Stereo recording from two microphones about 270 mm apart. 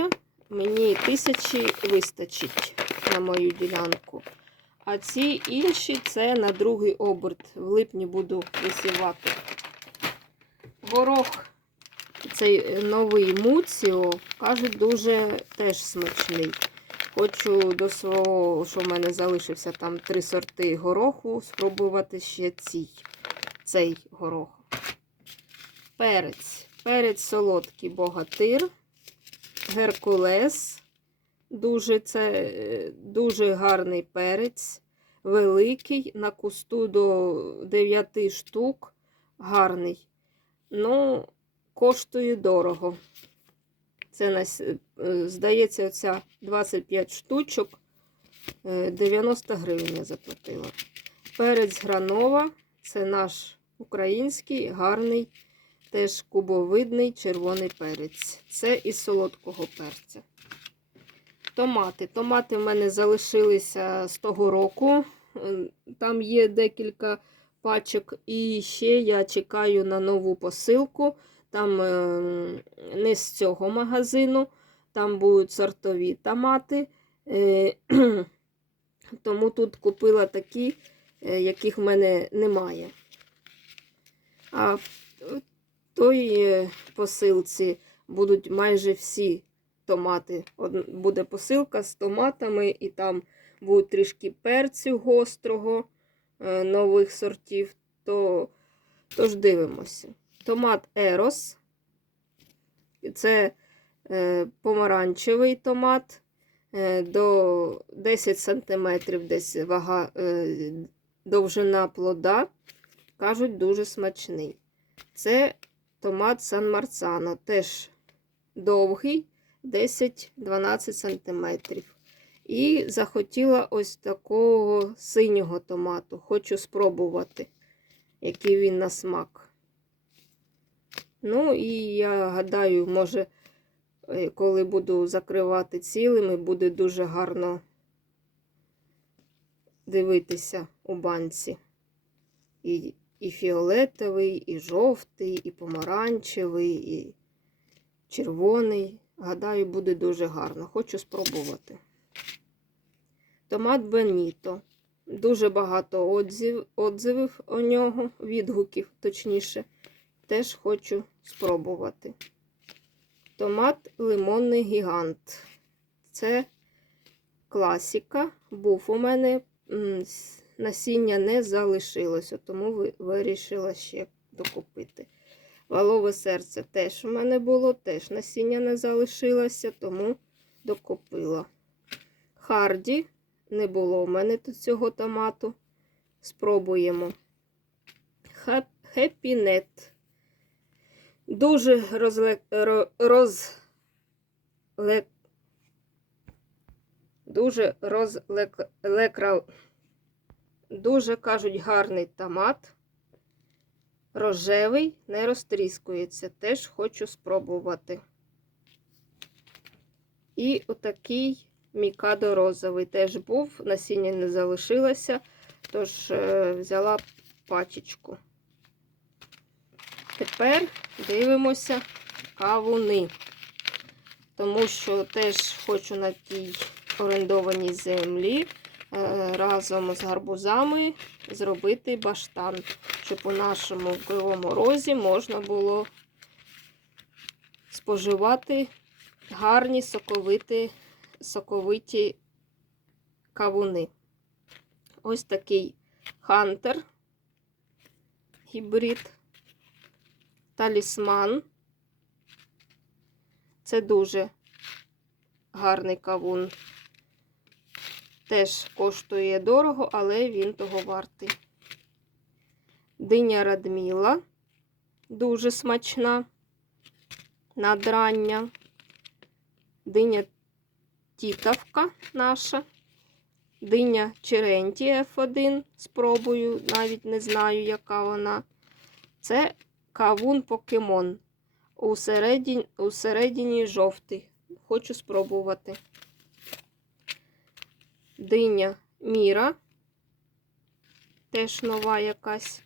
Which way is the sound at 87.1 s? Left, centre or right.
Centre.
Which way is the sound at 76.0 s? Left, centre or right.
Centre.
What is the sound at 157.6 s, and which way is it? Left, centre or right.
Speech, centre.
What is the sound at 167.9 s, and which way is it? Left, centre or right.
Speech, centre.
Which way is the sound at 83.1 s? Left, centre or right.
Left.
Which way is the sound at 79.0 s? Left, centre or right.
Centre.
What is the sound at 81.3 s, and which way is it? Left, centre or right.
Speech, centre.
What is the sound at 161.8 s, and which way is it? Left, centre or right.
Speech, centre.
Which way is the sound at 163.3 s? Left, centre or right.
Centre.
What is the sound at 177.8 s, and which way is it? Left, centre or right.
Speech, centre.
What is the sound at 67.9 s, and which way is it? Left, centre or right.
Speech, centre.